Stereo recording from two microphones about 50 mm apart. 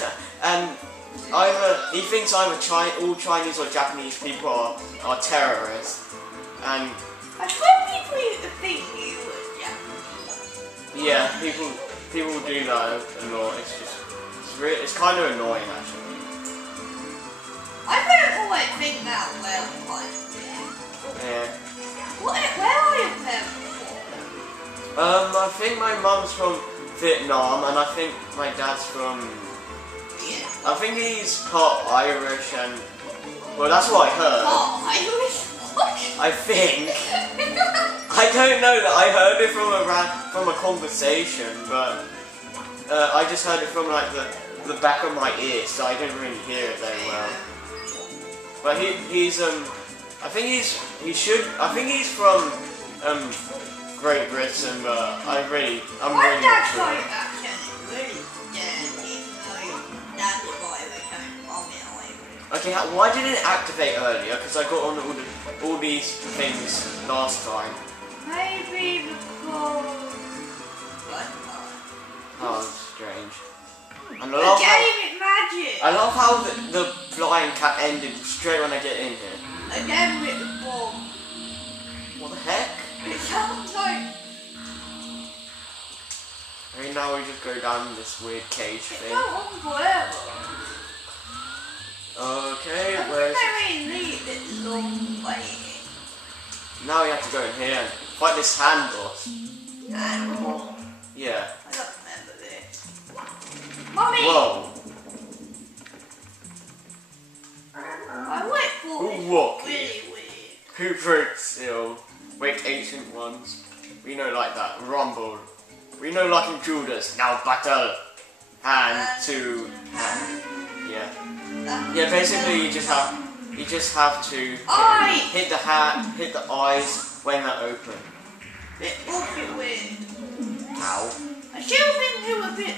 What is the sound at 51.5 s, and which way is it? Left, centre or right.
Speech, centre.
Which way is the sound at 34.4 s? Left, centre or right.
Centre.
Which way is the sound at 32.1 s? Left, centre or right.
Centre.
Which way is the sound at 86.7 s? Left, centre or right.
Centre.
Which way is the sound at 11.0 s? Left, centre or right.
Centre.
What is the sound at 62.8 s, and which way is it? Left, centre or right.
A child's voice, centre.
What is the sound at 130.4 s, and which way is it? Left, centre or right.
Music, centre.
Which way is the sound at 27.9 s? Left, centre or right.
Left.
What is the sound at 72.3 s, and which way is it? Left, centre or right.
Speech, centre.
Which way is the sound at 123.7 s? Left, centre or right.
Centre.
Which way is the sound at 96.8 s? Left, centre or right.
Centre.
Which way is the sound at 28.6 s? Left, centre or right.
Centre.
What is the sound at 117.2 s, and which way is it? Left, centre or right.
Speech, left.